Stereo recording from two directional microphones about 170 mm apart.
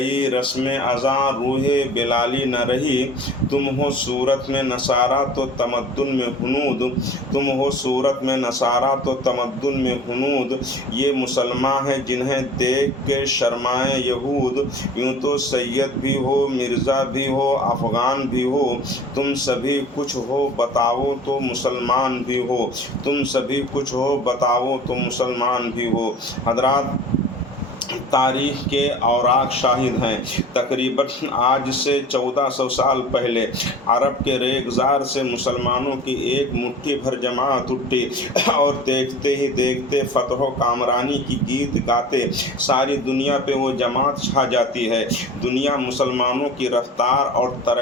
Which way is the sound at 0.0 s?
30° left (ahead or behind).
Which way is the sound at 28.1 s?
25° left (ahead or behind).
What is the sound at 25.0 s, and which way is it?
A man's voice, 25° left (ahead or behind).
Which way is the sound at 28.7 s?
35° left (ahead or behind).